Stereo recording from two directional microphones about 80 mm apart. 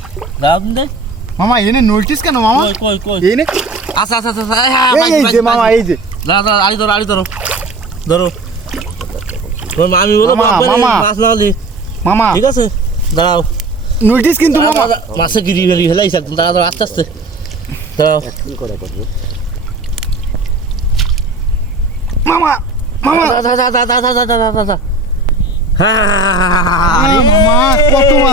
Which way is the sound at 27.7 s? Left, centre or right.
Left.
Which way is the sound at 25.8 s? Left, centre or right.
Left.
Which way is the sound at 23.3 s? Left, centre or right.
Left.